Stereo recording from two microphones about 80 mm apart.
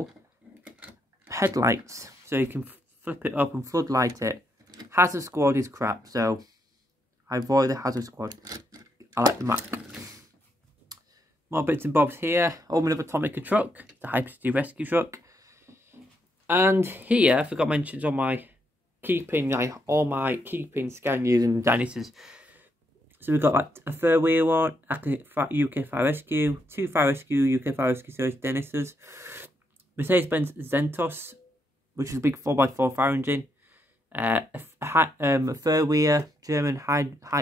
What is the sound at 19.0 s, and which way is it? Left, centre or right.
Speech, right.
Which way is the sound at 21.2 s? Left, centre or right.
Right.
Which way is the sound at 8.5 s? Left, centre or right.
Right.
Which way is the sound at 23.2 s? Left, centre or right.
Right.